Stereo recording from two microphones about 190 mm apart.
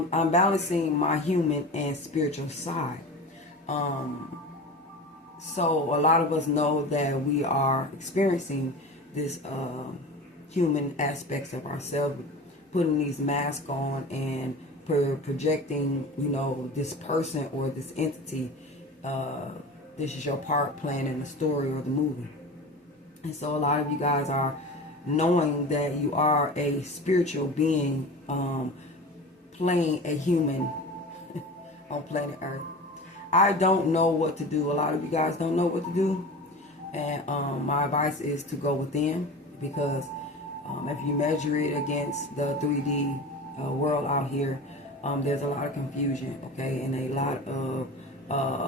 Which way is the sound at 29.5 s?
35° left (ahead or behind).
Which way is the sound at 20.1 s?
40° left (ahead or behind).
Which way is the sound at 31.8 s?
40° left (ahead or behind).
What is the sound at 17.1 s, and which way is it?
Speech, 40° left (ahead or behind).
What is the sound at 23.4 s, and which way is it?
Speech, 35° left (ahead or behind).